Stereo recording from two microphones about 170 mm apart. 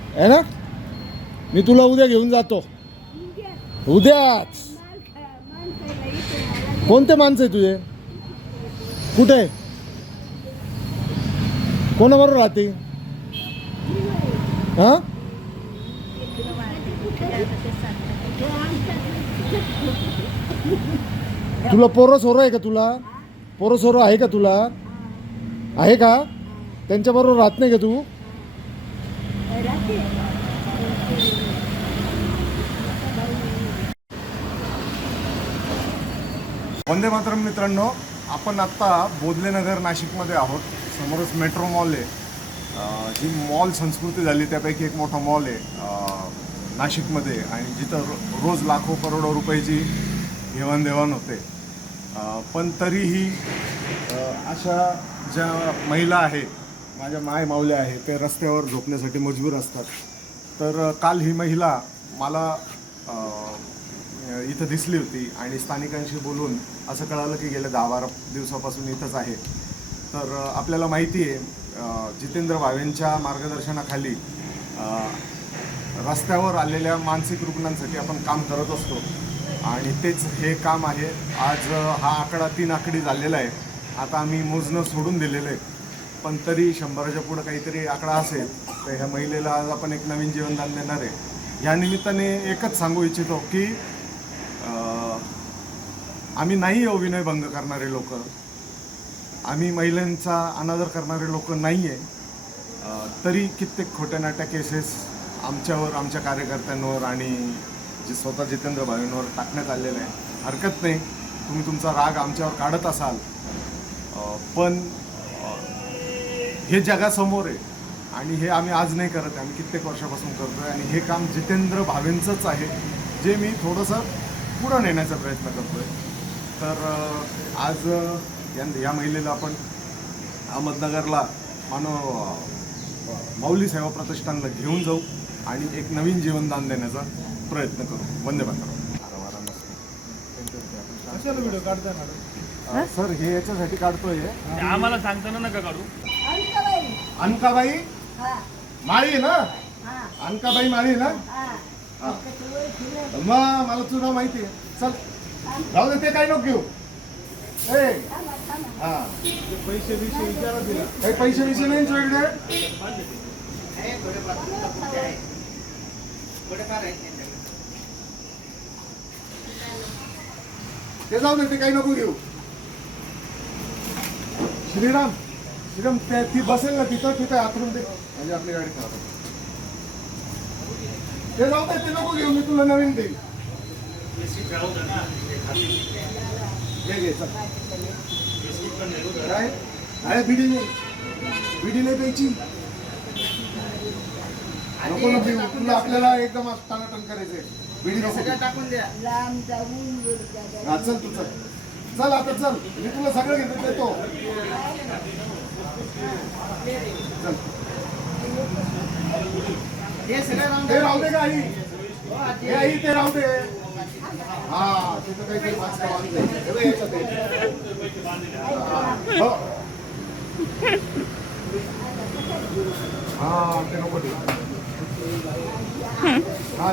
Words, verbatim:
आहे ना. मी तुला उद्या घेऊन जातो. उद्याच. कोणते माणसं आहे तुझे? कुठे? कोणाबरोबर राहते? हां तुला पोरं सोरं आहे का? तुला पोरं सोरं आहे का? तुला आहे का? त्यांच्याबरोबर राहत नाही का तू? वंदे मातरम मित्रांनो, आपण आत्ता बोधलेनगर नाशिकमध्ये आहोत. समोरच मेट्रो मॉल आहे. जी मॉल संस्कृती झाली त्यापैकी एक मोठा मॉल आहे नाशिकमध्ये आणि जिथं रोज लाखो करोडो रुपयाची घेवाणदेवाण होते. पण तरीही अशा ज्या महिला आहेत, माझ्या माय माऊल्या आहेत, ते रस्त्यावर झोपण्यासाठी मजबूर असतात. तर काल ही महिला मला इथं दिसली होती आणि स्थानिकांशी बोलून असं कळालं की गेल्या दहा बारा दिवसापासून इथंच आहे. तर आपल्याला माहिती आहे जितेंद्र भावेंच्या मार्गदर्शनाखाली रस्त्यावर आलेल्या मानसिक रुग्णांसाठी आपण काम करत असतो आणि तेच हे काम आहे. आज हा आकडा तीन आकडी झालेला आहे. आता आम्ही मोजणं सोडून दिलेलं आहे, पण तरी शंभराच्या पुढं काहीतरी आकडा असेल. तर ह्या महिलेला आज आपण एक नवीन जीवनदान देणार आहे. ह्या निमित्ताने एकच सांगू इच्छितो की आम्ही नाही अविनय भंग करणारे लोक, आम्ही महिलांचा अनादर करणारे लोक नाही आहे. तरी कित्येक खोट्या नाट्या केसेस आमच्यावर, आमच्या कार्यकर्त्यांवर आणि जे स्वतः जितेंद्र भावेंवर टाकण्यात आलेलं आहे. हरकत नाही, तुम्ही तुमचा राग आमच्यावर काढत असाल, पण हे जगासमोर आहे आणि हे आम्ही आज नाही करत, आम्ही कित्येक वर्षापासून करतो आहे. आणि हे काम जितेंद्र भावेंचंच आहे जे मी थोडंसं पुढं नेण्याचा प्रयत्न करतो आहे. तर आज या या महिलेला आपण अहमदनगरला मानव माऊली सेवा प्रतिष्ठानला घेऊन जाऊ आणि एक नवीन जीवनदान देण्याचा प्रयत्न करू. वंदे मातरम. Video काढताय sir? हे याच्यासाठी काढतोय, आम्हाला सांगताना नका काढू. अनकाबाई माळी ना? अनकाबाई माळी ना? मग मला तुझं नाव माहिती आहे. चल जाऊ दे, ते काही नको घेऊ. ए हा पैसे विषय विचारा दिला. काही पैसे विषय नाही तुझ्याकडे? ते जाऊ दे, ते काही नको घेऊ. श्रीराम श्रीराम त्या ती बसेल ना तिथं, तिथं आतरून दे म्हणजे आपली गाडी खराब आहे. ते जाऊ दे, ते नको घेऊ, मी तुला नवीन देईल. घे घे चल. काय आहे? बिडी नाही, बिडी नाही प्यायची. नको ना पिऊ, तुला आपल्याला एकदम टानाटन करायचंय. बिडी नको टाकून द्या. हा चल तू चल चल आता चल, मी तुला सगळं घेतो देतो. चल ते राहू दे का आई? हे आई ते राहू दे. हा तिथं काहीतरी वाचता बांधलंय याच्यात. हो हा ते नको.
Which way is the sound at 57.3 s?
20° right (ahead or behind).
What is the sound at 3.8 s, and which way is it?
A man's voice, 35° left (ahead or behind).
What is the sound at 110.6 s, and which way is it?
Speech, centre (ahead or behind).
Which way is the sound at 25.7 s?
30° left (ahead or behind).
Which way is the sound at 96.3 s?
Centre (ahead or behind).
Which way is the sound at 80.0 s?
5° left (ahead or behind).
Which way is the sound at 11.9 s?
40° left (ahead or behind).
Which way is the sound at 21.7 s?
30° left (ahead or behind).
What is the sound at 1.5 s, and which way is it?
A man's voice, 40° left (ahead or behind).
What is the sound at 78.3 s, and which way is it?
A man's voice, centre (ahead or behind).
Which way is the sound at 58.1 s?
55° right (ahead or behind).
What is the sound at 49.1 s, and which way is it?
Speech, centre (ahead or behind).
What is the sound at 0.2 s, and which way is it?
A man's voice, 35° left (ahead or behind).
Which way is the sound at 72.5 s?
5° left (ahead or behind).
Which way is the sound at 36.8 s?
5° left (ahead or behind).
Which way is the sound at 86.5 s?
Centre (ahead or behind).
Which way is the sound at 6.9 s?
35° left (ahead or behind).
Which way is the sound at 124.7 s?
Centre (ahead or behind).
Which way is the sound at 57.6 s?
35° right (ahead or behind).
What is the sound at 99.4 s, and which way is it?
Speech, centre (ahead or behind).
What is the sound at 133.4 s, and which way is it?
Speech, 5° right (ahead or behind).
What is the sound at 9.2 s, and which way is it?
A man's voice, 40° left (ahead or behind).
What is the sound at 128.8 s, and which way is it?
Speech, centre (ahead or behind).